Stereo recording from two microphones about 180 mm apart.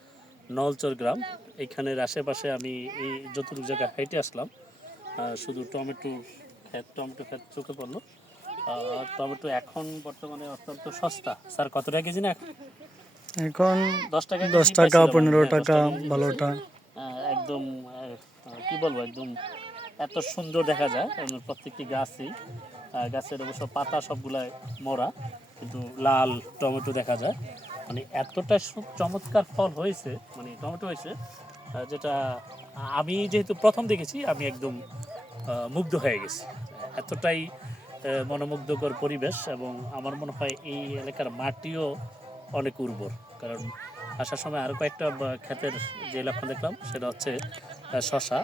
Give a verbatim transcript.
নলচর গ্রাম। এখানের আশেপাশে আমি এই যতটুকু জায়গায় হেঁটে আসলাম শুধু টমেটো ক্ষেত টমেটো ক্ষেত চোখে পড়লো। টমেটো এখন বর্তমানে অত্যন্ত সস্তা। স্যার কত টাকা কেজি না এখন? এখন দশ টাকা দশ টাকা পনেরো টাকা ভালোটা একদম কি বলবো একদম এত সুন্দর দেখা যায়। প্রত্যেকটি গাছই গাছের অবশ্য পাতা সবগুলাই মরা কিন্তু লাল টমেটো দেখা যায়। মানে এতটা চমৎকার ফল হয়েছে মানে টমেটো হয়েছে যেটা আমি যেহেতু প্রথম দেখেছি আমি একদম মুগ্ধ হয়ে গেছি। এতটাই মনোমুগ্ধকর পরিবেশ এবং আমার মনে হয় এই এলাকার মাটিও অনেক উর্বর। কারণ আসার সময় আরও কয়েকটা ক্ষেতের যে লক্ষণ দেখলাম সেটা হচ্ছে শশা।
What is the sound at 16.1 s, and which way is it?
Speech, centre (ahead or behind).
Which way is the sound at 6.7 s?
50° left (ahead or behind).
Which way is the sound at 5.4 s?
65° left (ahead or behind).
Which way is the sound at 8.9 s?
30° right (ahead or behind).